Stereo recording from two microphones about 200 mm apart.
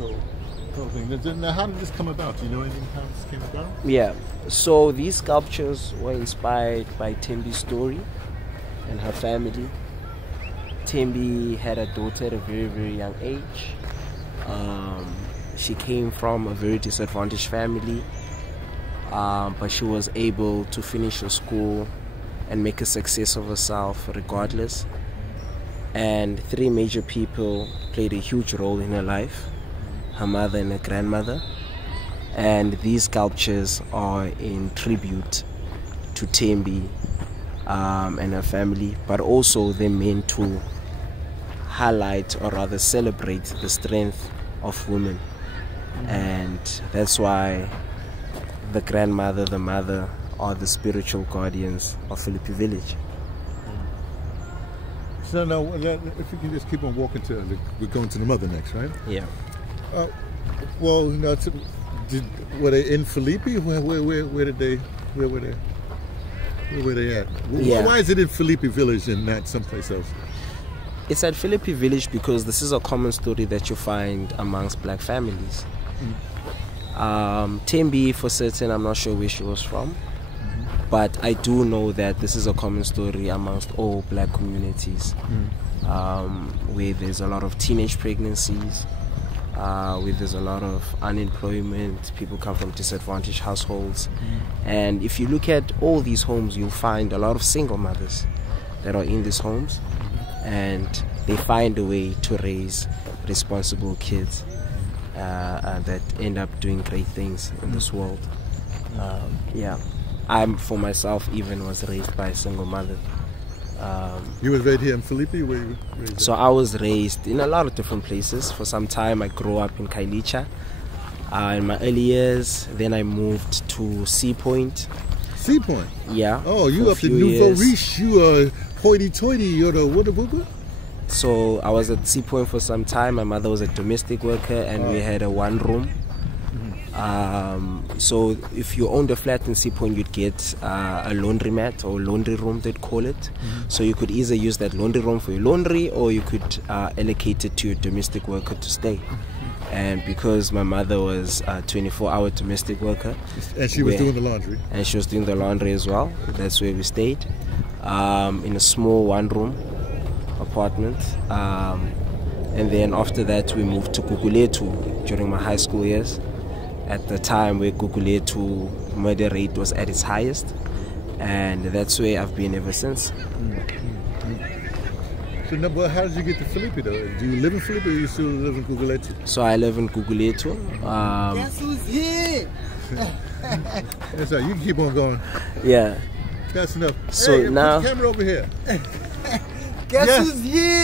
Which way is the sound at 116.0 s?
5° right (ahead or behind).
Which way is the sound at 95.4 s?
5° right (ahead or behind).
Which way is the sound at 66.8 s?
65° left (ahead or behind).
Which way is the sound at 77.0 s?
5° right (ahead or behind).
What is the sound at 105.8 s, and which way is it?
Speech, centre (ahead or behind).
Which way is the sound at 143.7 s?
5° right (ahead or behind).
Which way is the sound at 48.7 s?
5° right (ahead or behind).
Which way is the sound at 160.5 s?
10° right (ahead or behind).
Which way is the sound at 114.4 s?
70° left (ahead or behind).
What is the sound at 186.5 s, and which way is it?
Speech, 65° left (ahead or behind).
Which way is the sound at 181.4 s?
30° right (ahead or behind).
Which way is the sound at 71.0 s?
Centre (ahead or behind).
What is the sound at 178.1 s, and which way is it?
Speech, 60° left (ahead or behind).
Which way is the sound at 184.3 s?
65° left (ahead or behind).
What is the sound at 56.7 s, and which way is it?
Speech, 60° left (ahead or behind).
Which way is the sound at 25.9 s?
Centre (ahead or behind).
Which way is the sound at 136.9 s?
Centre (ahead or behind).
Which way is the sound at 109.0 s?
10° left (ahead or behind).